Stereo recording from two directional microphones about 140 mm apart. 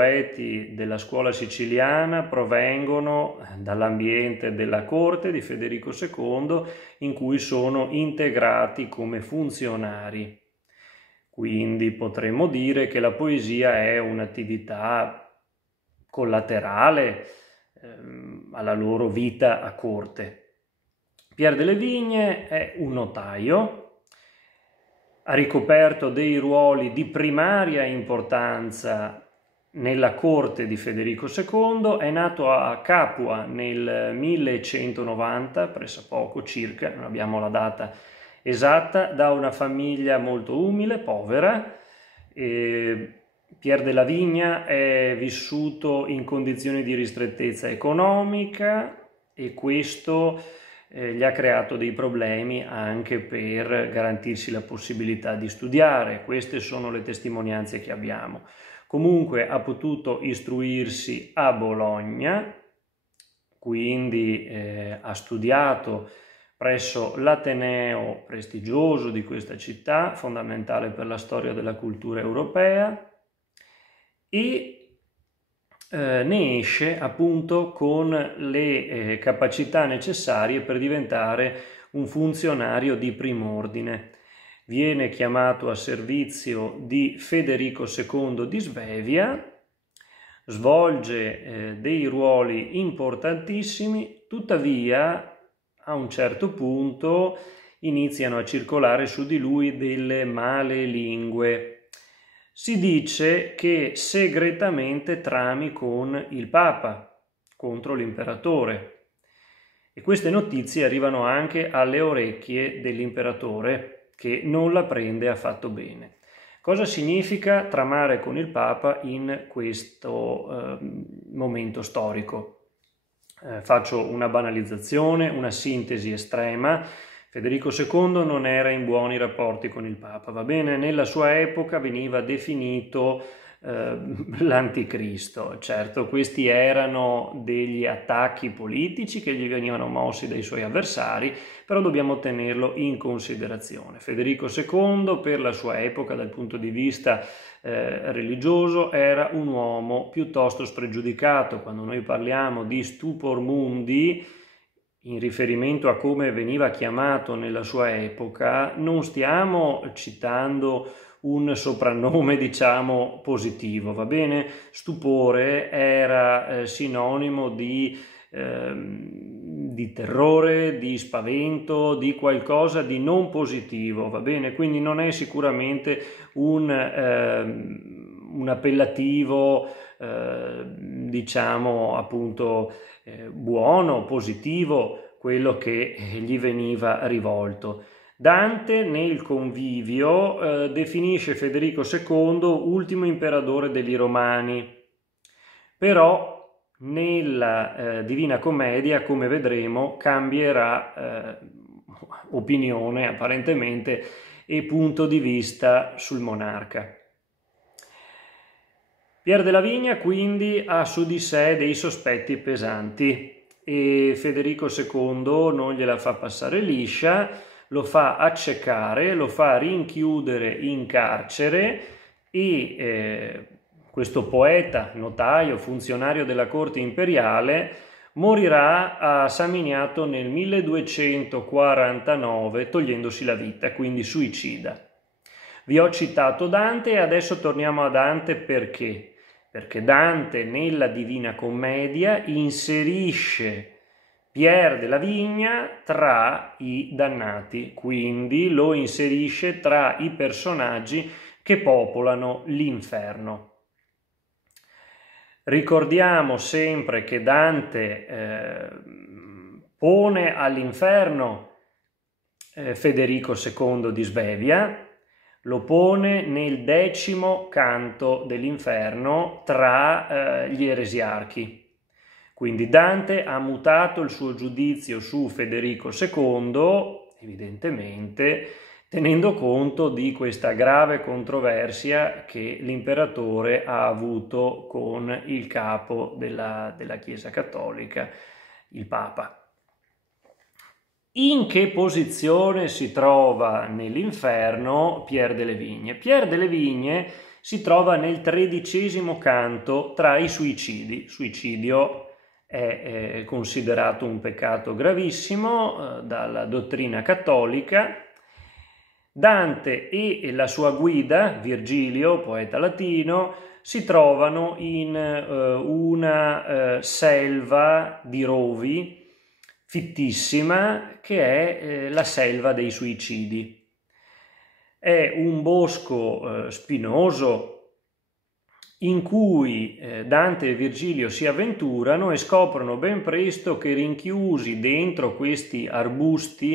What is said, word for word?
I poeti della scuola siciliana provengono dall'ambiente della corte di Federico secondo, in cui sono integrati come funzionari. Quindi potremmo dire che la poesia è un'attività collaterale ehm, alla loro vita a corte. Pierre delle Vigne è un notaio, ha ricoperto dei ruoli di primaria importanza nella corte di Federico secondo, è nato a Capua nel millecentonovanta, pressappoco circa, non abbiamo la data esatta, da una famiglia molto umile, povera. E Pierre della Vigna è vissuto in condizioni di ristrettezza economica e questo eh, gli ha creato dei problemi anche per garantirsi la possibilità di studiare. Queste sono le testimonianze che abbiamo. Comunque ha potuto istruirsi a Bologna, quindi eh, ha studiato presso l'Ateneo prestigioso di questa città, fondamentale per la storia della cultura europea, e eh, ne esce appunto con le eh, capacità necessarie per diventare un funzionario di prim'ordine. Viene chiamato a servizio di Federico secondo di Svevia, svolge eh, dei ruoli importantissimi, tuttavia a un certo punto iniziano a circolare su di lui delle male lingue. Si dice che segretamente trami con il Papa contro l'imperatore, e queste notizie arrivano anche alle orecchie dell'imperatore, che non la prende affatto bene. Cosa significa tramare con il Papa in questo eh, momento storico? Eh, faccio una banalizzazione, una sintesi estrema. Federico secondo non era in buoni rapporti con il Papa, va bene? Nella sua epoca veniva definito eh, l'anticristo. Certo, questi erano degli attacchi politici che gli venivano mossi dai suoi avversari, però dobbiamo tenerlo in considerazione. Federico secondo, per la sua epoca dal punto di vista eh, religioso, era un uomo piuttosto spregiudicato. Quando noi parliamo di stupor mundi, in riferimento a come veniva chiamato nella sua epoca, non stiamo citando un soprannome, diciamo, positivo, va bene? Stupore era eh, sinonimo di, eh, di terrore, di spavento, di qualcosa di non positivo, va bene? Quindi non è sicuramente un, eh, un appellativo, eh, diciamo, appunto, eh, buono, positivo, quello che gli veniva rivolto. Dante nel Convivio eh, definisce Federico secondo ultimo imperatore dei Romani, però nella eh, Divina Commedia, come vedremo, cambierà eh, opinione apparentemente e punto di vista sul monarca. Pier della Vigna quindi ha su di sé dei sospetti pesanti e Federico secondo non gliela fa passare liscia, lo fa accecare, lo fa rinchiudere in carcere e eh, questo poeta, notaio, funzionario della corte imperiale morirà a San Miniato nel milleduecentoquarantanove togliendosi la vita, quindi suicida. Vi ho citato Dante e adesso torniamo a Dante perché? Perché Dante nella Divina Commedia inserisce Pier della Vigna tra i dannati, quindi lo inserisce tra i personaggi che popolano l'inferno. Ricordiamo sempre che Dante eh, pone all'inferno eh, Federico secondo di Svevia, lo pone nel decimo canto dell'inferno tra eh, gli eresiarchi. Quindi Dante ha mutato il suo giudizio su Federico secondo, evidentemente tenendo conto di questa grave controversia che l'imperatore ha avuto con il capo della, della Chiesa Cattolica, il Papa. In che posizione si trova nell'inferno Pier delle Vigne? Pier delle Vigne si trova nel tredicesimo canto tra i suicidi. Suicidio è, è considerato un peccato gravissimo eh, dalla dottrina cattolica. Dante e la sua guida, Virgilio, poeta latino, si trovano in uh, una uh, selva di rovi fittissima che è eh, la selva dei suicidi. È un bosco eh, spinoso in cui eh, Dante e Virgilio si avventurano e scoprono ben presto che rinchiusi dentro questi arbusti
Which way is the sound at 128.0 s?
50° left (ahead or behind).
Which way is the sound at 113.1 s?
45° left (ahead or behind).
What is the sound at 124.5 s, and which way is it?
Speech, 45° left (ahead or behind).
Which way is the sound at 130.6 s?
40° left (ahead or behind).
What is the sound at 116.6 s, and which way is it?
Speech, 50° left (ahead or behind).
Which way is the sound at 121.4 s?
45° left (ahead or behind).